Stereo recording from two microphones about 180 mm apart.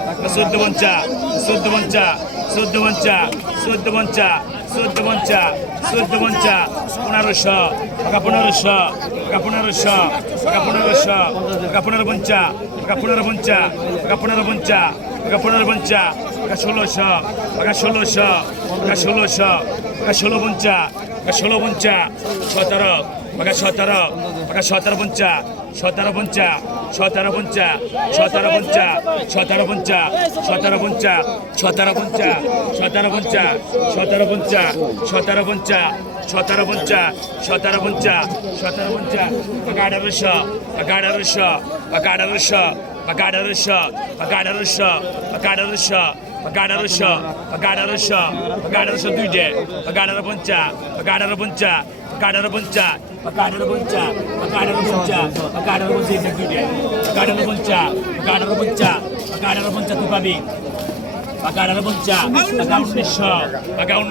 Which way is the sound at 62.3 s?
55° left (ahead or behind).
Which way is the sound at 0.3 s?
55° left (ahead or behind).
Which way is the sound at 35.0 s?
75° left (ahead or behind).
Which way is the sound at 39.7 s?
55° left (ahead or behind).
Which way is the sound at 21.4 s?
70° left (ahead or behind).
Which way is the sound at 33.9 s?
55° left (ahead or behind).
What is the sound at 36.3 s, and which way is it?
Speech, 65° left (ahead or behind).